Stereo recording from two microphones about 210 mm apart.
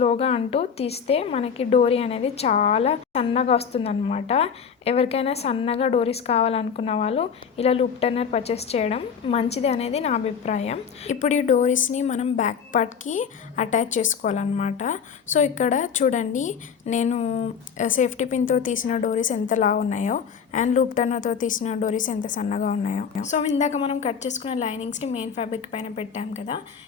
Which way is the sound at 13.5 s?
35° left (ahead or behind).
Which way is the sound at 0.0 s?
30° left (ahead or behind).